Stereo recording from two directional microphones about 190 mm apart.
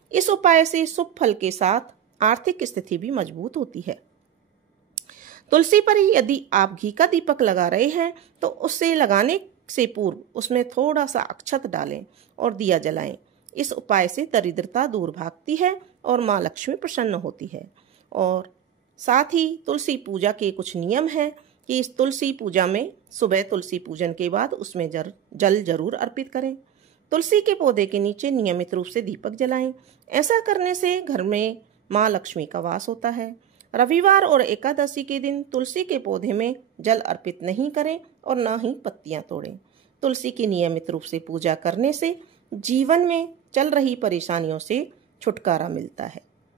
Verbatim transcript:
इस उपाय से शुभ फल के साथ आर्थिक स्थिति भी मजबूत होती है। तुलसी पर यदि आप घी का दीपक लगा रहे हैं तो उससे लगाने से पूर्व उसमें थोड़ा सा अक्षत डालें और दिया जलाएं। इस उपाय से दरिद्रता दूर भागती है और माँ लक्ष्मी प्रसन्न होती है। और साथ ही तुलसी पूजा के कुछ नियम हैं कि इस तुलसी पूजा में सुबह तुलसी पूजन के बाद उसमें जर, जल जरूर अर्पित करें। तुलसी के पौधे के नीचे नियमित रूप से दीपक जलाएं। ऐसा करने से घर में माँ लक्ष्मी का वास होता है। रविवार और एकादशी के दिन तुलसी के पौधे में जल अर्पित नहीं करें और न ही पत्तियां तोड़ें। तुलसी की नियमित रूप से पूजा करने से जीवन में चल रही परेशानियों से छुटकारा मिलता है।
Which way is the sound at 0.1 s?
40° right (ahead or behind).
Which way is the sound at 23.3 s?
40° right (ahead or behind).